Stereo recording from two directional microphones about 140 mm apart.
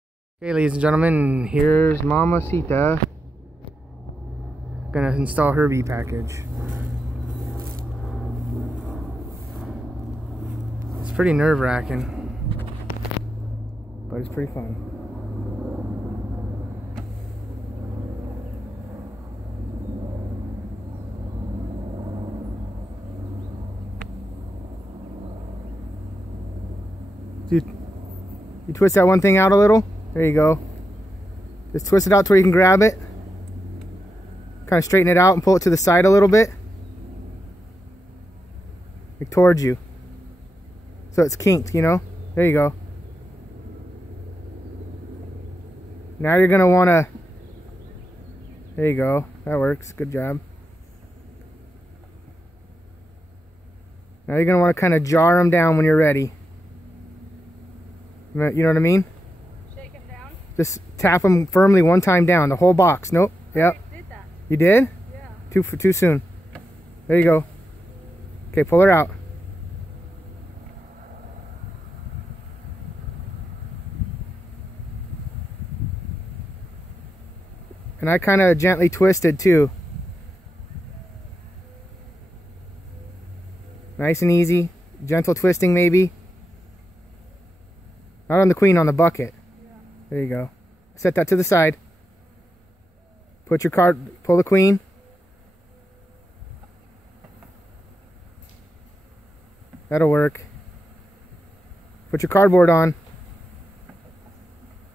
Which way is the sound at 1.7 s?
15° left (ahead or behind).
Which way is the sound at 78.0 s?
15° left (ahead or behind).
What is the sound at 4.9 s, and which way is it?
Speech, 10° right (ahead or behind).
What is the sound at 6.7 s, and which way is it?
Vehicle, centre (ahead or behind).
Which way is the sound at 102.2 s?
20° left (ahead or behind).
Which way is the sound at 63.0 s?
20° left (ahead or behind).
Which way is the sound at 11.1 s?
5° right (ahead or behind).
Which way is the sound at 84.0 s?
20° left (ahead or behind).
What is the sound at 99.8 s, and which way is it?
Speech, 15° left (ahead or behind).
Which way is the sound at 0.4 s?
5° right (ahead or behind).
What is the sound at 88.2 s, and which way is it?
Speech, 20° left (ahead or behind).